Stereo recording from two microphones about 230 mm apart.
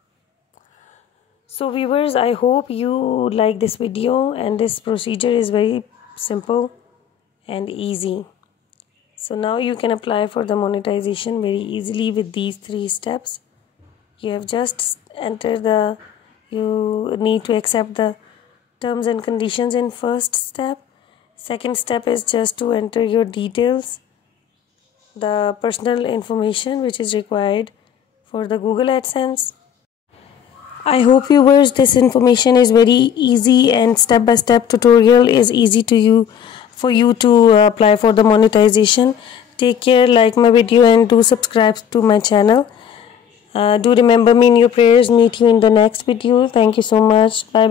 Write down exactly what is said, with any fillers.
So viewers, I hope you like this video, and this procedure is very simple and easy. So now you can apply for the monetization very easily with these three steps. You have just entered the, you need to accept the terms and conditions in first step. Second step is just to enter your details, the personal information which is required for the Google AdSense. I hope viewers this information is very easy, and step-by-step tutorial is easy to you for you to uh, apply for the monetization. Take care, like my video, and do subscribe to my channel. Uh, do remember me in your prayers. Meet you in the next video. Thank you so much. Bye.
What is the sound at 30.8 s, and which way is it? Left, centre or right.
A woman's voice, left.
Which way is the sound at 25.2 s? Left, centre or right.
Left.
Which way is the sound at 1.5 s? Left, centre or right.
Left.